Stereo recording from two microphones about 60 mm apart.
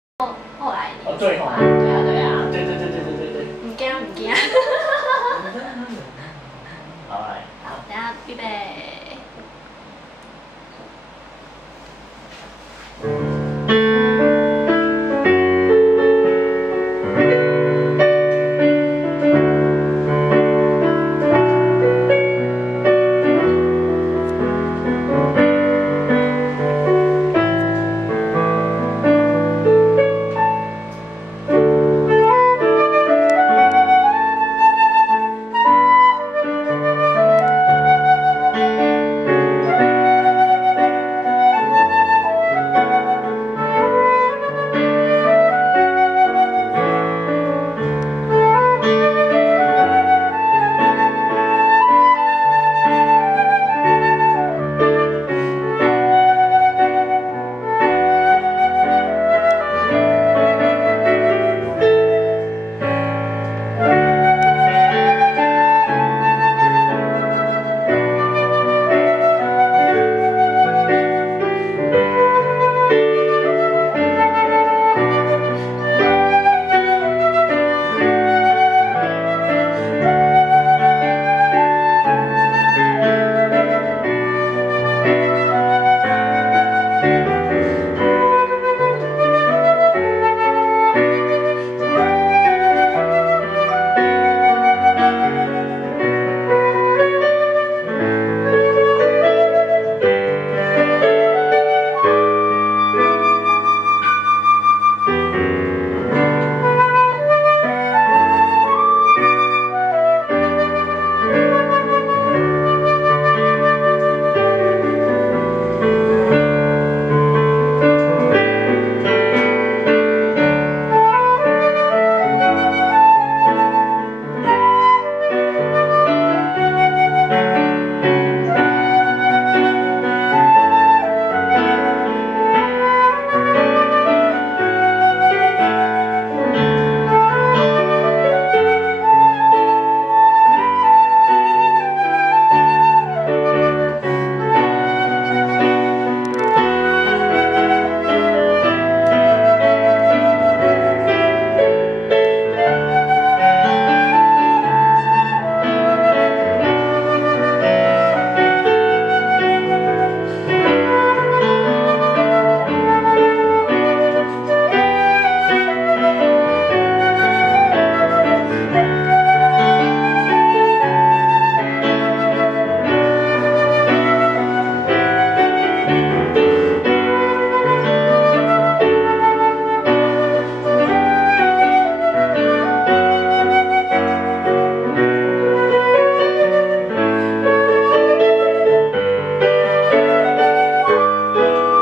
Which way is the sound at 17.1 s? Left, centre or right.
Centre.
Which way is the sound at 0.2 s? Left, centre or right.
Centre.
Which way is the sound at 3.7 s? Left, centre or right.
Centre.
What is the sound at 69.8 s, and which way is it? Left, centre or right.
Flute, centre.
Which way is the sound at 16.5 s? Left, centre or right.
Centre.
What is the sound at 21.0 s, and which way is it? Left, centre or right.
Music, centre.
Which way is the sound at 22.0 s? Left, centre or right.
Right.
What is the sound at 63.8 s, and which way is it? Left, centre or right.
Music, centre.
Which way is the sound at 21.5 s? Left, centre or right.
Centre.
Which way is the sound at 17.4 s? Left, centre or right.
Centre.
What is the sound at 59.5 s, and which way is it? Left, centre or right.
Music, centre.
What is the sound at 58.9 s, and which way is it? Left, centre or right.
Flute, right.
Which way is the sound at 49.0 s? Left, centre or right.
Centre.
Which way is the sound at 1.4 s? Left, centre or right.
Centre.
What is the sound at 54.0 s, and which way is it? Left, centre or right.
Flute, centre.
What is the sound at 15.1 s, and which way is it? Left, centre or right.
Music, centre.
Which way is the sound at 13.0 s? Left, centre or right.
Centre.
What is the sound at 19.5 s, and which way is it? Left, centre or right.
Music, centre.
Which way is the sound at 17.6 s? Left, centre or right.
Centre.